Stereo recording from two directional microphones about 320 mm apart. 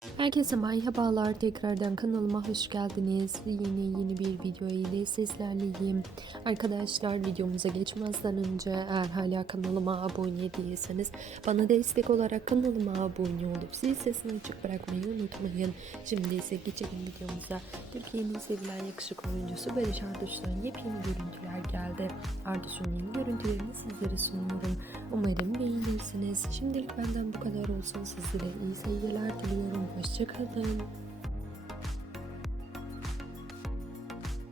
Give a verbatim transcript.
Herkese merhabalar, tekrardan kanalıma hoş geldiniz ve yine yeni bir video ile sizlerleyim. Arkadaşlar, videomuza geçmezden önce eğer hala kanalıma abone değilseniz bana destek olarak kanalıma abone olup zil sesini açık bırakmayı unutmayın. Şimdi ise geçelim videomuza. Türkiye'nin sevilen yakışıklı oyuncusu Barış Arduç'tan yepyeni görüntüler geldi. Arduç'un yeni görüntülerini sizlere sunuyorum. Umarım beğenirsiniz. Şimdilik benden bu kadar olsun. Sizlere iyi seyirler diliyorum. Hoşçakalın.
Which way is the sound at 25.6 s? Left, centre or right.
Right.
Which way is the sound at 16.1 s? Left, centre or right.
Right.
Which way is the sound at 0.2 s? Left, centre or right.
Centre.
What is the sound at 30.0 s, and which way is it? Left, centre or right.
A woman's voice, centre.